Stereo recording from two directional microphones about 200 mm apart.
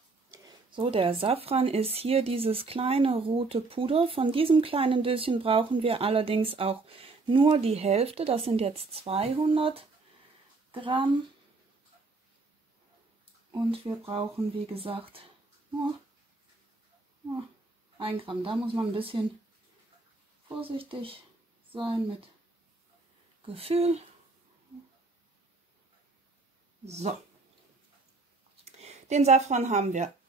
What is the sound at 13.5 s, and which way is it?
Speech, 20° right (ahead or behind).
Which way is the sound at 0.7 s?
25° right (ahead or behind).